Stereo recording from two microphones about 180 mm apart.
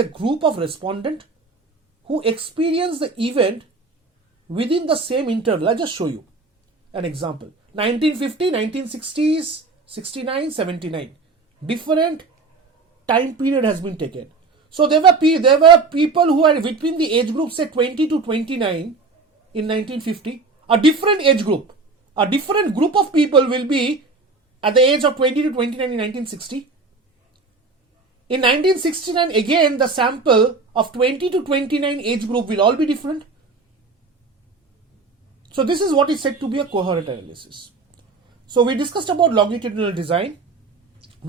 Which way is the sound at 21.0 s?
30° right (ahead or behind).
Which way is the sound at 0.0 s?
30° right (ahead or behind).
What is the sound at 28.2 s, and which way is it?
A woman's voice, 30° right (ahead or behind).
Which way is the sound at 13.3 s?
25° right (ahead or behind).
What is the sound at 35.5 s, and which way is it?
A woman's voice, 25° right (ahead or behind).